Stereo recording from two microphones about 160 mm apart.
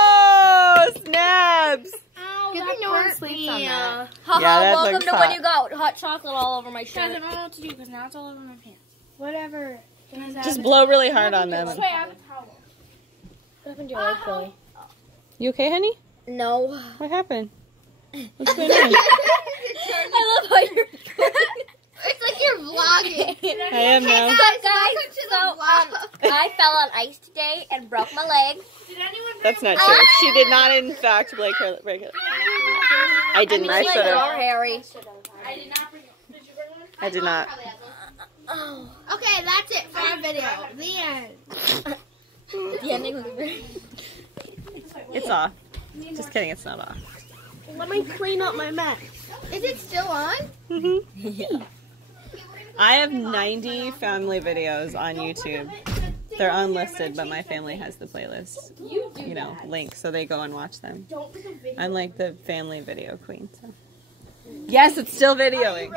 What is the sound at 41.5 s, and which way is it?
A woman's voice, 15° right (ahead or behind).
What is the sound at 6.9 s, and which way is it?
A woman's voice, 35° right (ahead or behind).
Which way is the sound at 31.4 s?
50° right (ahead or behind).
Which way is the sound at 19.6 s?
35° right (ahead or behind).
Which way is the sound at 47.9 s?
20° right (ahead or behind).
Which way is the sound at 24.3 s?
25° right (ahead or behind).